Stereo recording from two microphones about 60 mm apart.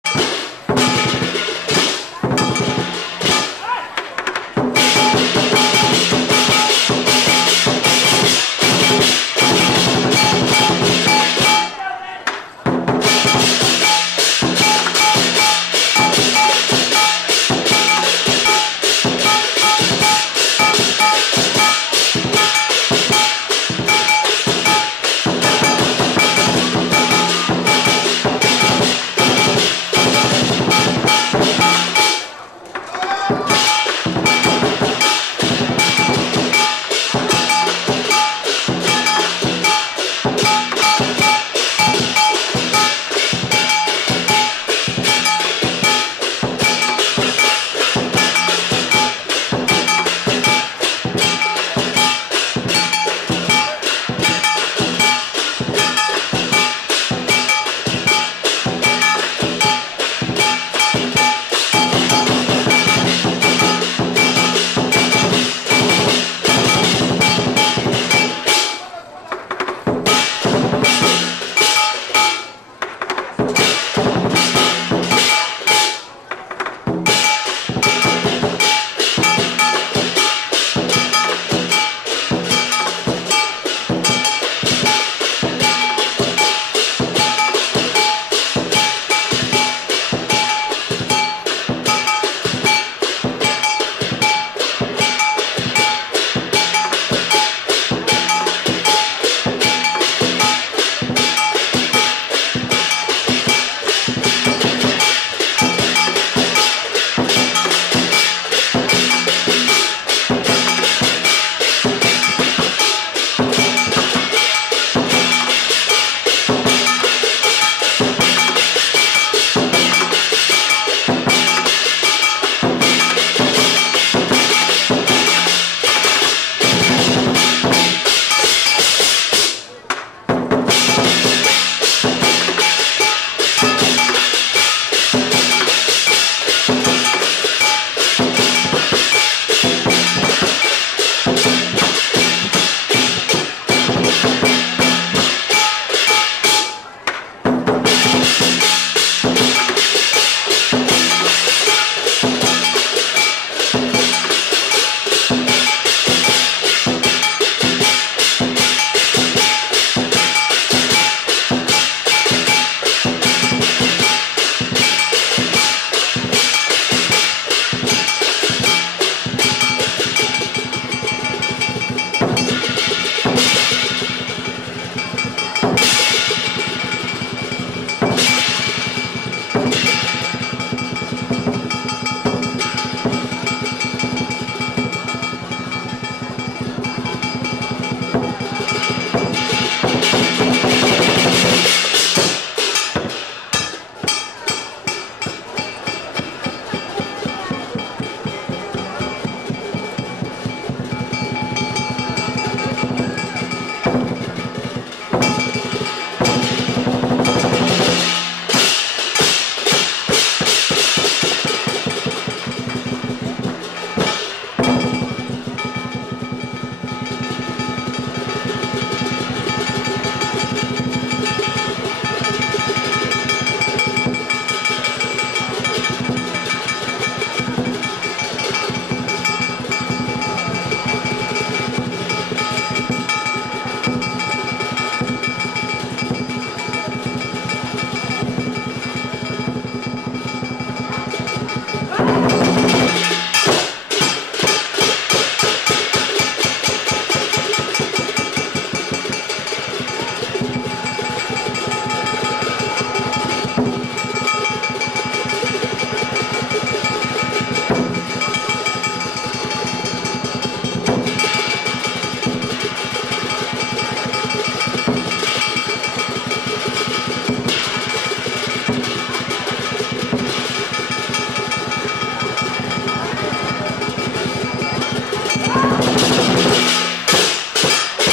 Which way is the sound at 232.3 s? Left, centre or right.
Left.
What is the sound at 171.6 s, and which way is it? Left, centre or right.
Percussion, left.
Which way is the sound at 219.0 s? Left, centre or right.
Left.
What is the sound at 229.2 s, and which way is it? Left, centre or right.
Music, left.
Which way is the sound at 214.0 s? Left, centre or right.
Left.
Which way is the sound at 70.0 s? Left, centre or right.
Left.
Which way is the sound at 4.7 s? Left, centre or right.
Left.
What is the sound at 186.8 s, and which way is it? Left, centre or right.
Music, left.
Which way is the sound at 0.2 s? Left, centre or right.
Left.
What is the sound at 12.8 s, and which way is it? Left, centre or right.
Music, left.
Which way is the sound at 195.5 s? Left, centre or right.
Left.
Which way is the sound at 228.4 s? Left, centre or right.
Left.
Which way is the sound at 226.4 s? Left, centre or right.
Left.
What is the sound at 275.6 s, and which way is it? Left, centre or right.
Music, left.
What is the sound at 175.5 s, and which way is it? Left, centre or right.
Music, left.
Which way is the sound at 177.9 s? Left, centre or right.
Left.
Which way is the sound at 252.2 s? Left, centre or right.
Left.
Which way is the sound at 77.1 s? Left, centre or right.
Left.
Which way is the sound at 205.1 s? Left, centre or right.
Left.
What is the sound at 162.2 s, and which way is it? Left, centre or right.
Music, left.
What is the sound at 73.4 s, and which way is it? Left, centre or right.
Music, left.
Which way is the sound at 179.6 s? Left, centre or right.
Left.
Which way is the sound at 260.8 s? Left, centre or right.
Left.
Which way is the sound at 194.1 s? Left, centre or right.
Left.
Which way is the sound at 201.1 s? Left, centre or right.
Left.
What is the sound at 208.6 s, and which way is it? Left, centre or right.
Music, left.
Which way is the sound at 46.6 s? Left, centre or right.
Left.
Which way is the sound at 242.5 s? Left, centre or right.
Left.